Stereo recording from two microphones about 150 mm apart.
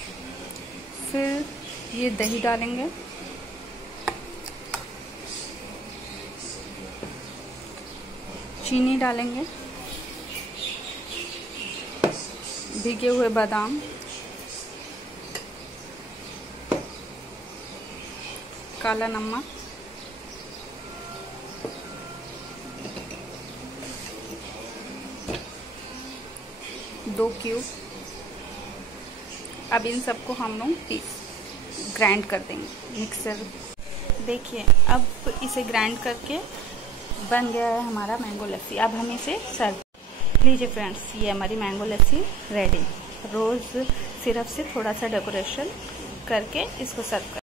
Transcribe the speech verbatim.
फिर ये दही डालेंगे, चीनी डालेंगे, भीगे हुए बादाम, काला नमक, दो क्यूब। अब इन सबको हम लोग पीस ग्राइंड कर देंगे मिक्सर। देखिए अब इसे ग्राइंड करके बन गया है हमारा मैंगो लस्सी। अब हम इसे सर्व लीजिए फ्रेंड्स, ये हमारी मैंगो लस्सी रेडी। रोज़ सिरप से थोड़ा सा डेकोरेशन करके इसको सर्व कर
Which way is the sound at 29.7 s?
20° left (ahead or behind).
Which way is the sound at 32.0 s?
20° left (ahead or behind).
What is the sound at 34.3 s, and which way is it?
Speech, 5° right (ahead or behind).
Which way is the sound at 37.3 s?
10° left (ahead or behind).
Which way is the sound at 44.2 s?
5° left (ahead or behind).